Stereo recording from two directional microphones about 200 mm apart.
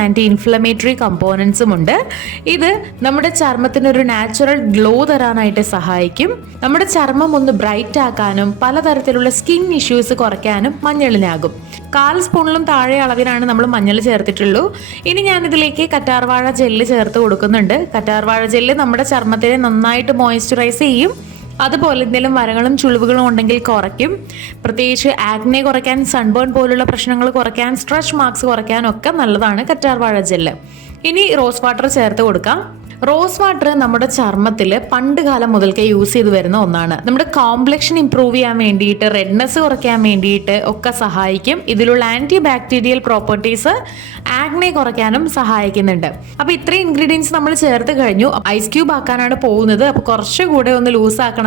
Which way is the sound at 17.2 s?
40° right (ahead or behind).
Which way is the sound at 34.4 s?
35° right (ahead or behind).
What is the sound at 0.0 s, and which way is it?
A woman's voice, 40° right (ahead or behind).